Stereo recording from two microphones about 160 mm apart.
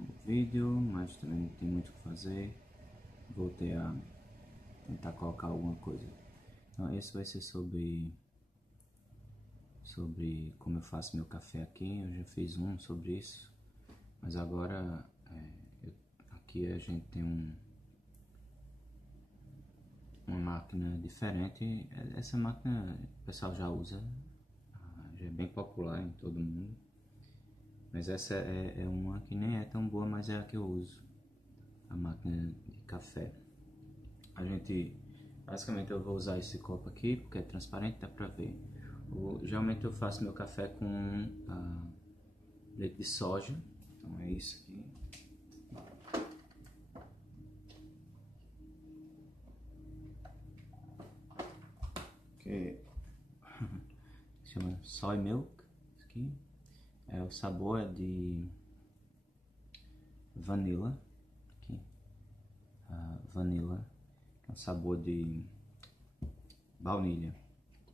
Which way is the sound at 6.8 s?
15° left (ahead or behind).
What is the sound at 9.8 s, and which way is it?
Speech, 20° left (ahead or behind).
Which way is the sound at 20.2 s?
20° left (ahead or behind).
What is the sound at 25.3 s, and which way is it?
Speech, 20° left (ahead or behind).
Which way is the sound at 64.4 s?
10° left (ahead or behind).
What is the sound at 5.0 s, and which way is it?
Speech, 10° left (ahead or behind).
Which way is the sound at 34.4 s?
20° left (ahead or behind).